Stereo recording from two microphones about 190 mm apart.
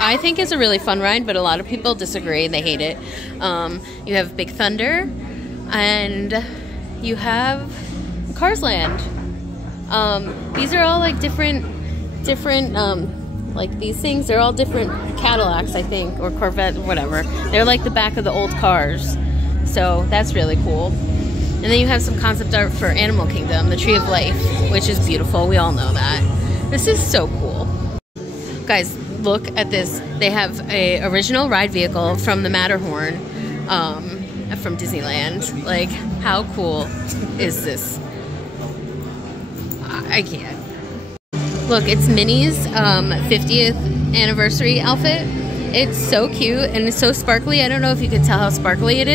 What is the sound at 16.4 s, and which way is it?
A woman's voice, 10° left (ahead or behind).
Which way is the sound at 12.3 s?
20° left (ahead or behind).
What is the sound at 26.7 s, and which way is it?
Speech, 5° right (ahead or behind).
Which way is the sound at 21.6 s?
Centre (ahead or behind).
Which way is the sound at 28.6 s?
5° right (ahead or behind).